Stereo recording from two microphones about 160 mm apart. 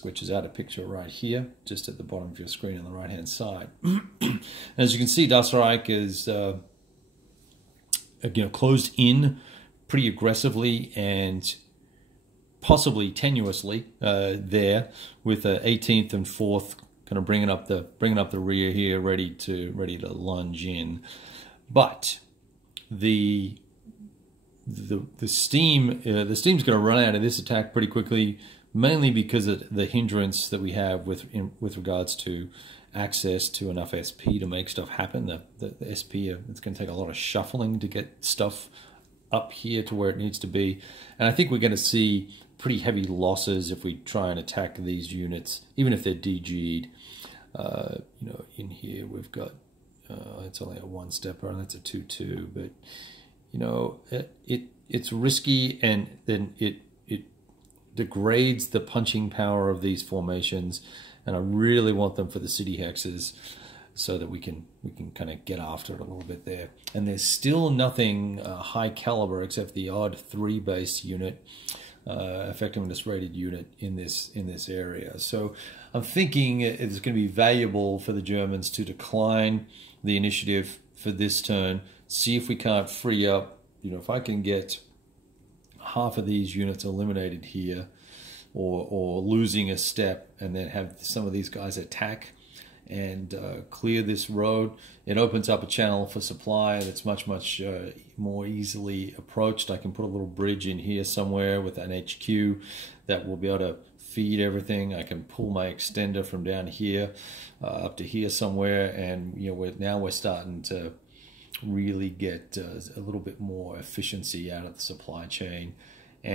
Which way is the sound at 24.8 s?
40° right (ahead or behind).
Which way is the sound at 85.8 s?
45° right (ahead or behind).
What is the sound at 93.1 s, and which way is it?
Speech, 45° right (ahead or behind).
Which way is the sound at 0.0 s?
35° right (ahead or behind).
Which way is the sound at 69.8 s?
35° right (ahead or behind).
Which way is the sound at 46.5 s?
30° right (ahead or behind).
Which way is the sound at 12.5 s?
40° right (ahead or behind).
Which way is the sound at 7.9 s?
40° right (ahead or behind).